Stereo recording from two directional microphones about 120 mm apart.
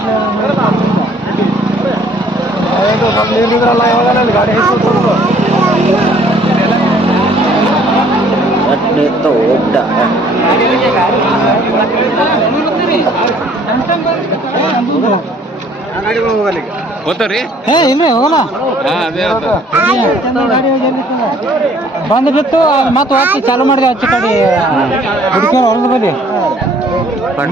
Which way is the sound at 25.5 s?
30° left (ahead or behind).